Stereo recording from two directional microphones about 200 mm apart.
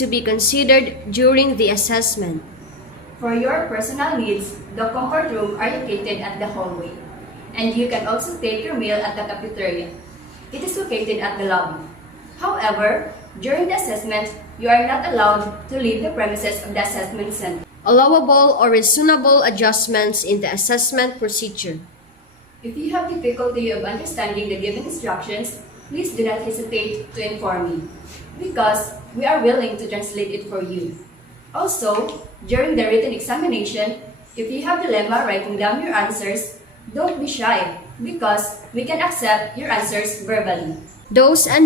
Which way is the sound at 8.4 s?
5° right (ahead or behind).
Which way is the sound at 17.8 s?
45° left (ahead or behind).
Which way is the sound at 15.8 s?
5° right (ahead or behind).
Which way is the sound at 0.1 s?
50° left (ahead or behind).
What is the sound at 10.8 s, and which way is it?
A woman's voice, 5° right (ahead or behind).